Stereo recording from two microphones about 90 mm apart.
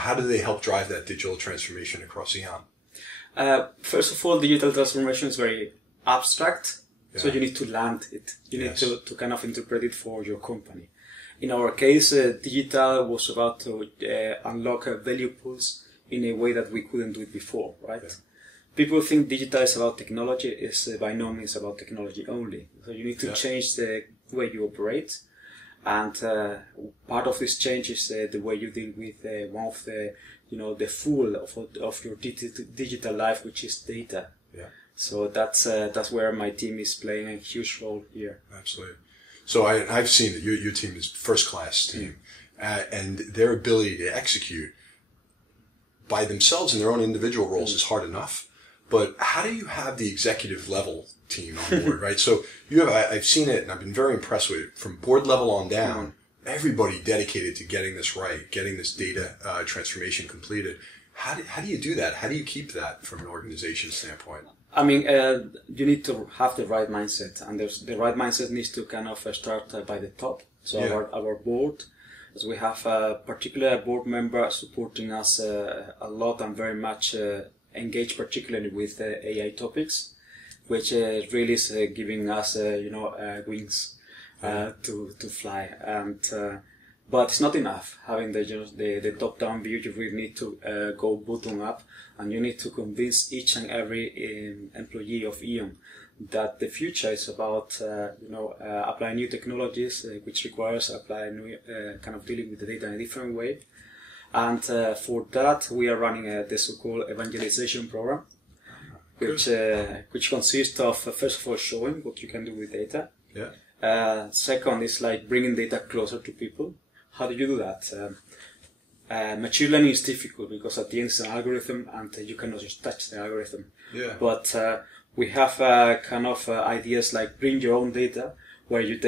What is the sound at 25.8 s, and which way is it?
Speech, 15° right (ahead or behind).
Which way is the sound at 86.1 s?
15° right (ahead or behind).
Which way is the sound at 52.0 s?
10° left (ahead or behind).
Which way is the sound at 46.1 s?
10° left (ahead or behind).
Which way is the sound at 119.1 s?
20° right (ahead or behind).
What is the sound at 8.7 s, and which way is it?
Speech, 10° left (ahead or behind).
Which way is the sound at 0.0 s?
10° left (ahead or behind).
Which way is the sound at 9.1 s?
15° right (ahead or behind).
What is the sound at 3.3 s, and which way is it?
Speech, 20° right (ahead or behind).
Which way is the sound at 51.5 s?
15° right (ahead or behind).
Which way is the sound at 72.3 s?
20° right (ahead or behind).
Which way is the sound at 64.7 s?
15° right (ahead or behind).